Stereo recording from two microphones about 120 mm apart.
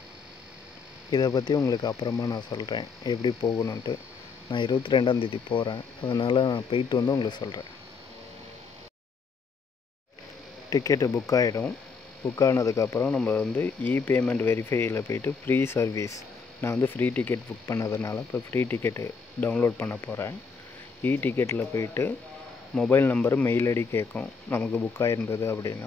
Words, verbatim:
இதை பற்றி உங்களுக்கு அப்புறமா நான் சொல்கிறேன் எப்படி போகணுன்ட்டு. நான் இருபத்தி ரெண்டாந்தேதி போகிறேன், அதனால் நான் போயிட்டு வந்து உங்களுக்கு சொல்கிறேன். டிக்கெட்டு புக் ஆகிடும். புக் ஆனதுக்கப்புறம் நம்ம வந்து இ பேமெண்ட் வெரிஃபையில் போய்ட்டு ஃப்ரீ சர்வீஸ், நான் வந்து ஃப்ரீ டிக்கெட் புக் பண்ணதுனால இப்போ ஃப்ரீ டிக்கெட்டு டவுன்லோட் பண்ண போகிறேன். இ டிக்கெட்டில் போய்ட்டு மொபைல் நம்பரு மெயில் ஐடி கேட்கும் நமக்கு புக் ஆகிருந்தது அப்படின்னா.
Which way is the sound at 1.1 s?
35° left (ahead or behind).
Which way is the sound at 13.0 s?
10° left (ahead or behind).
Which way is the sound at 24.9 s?
25° left (ahead or behind).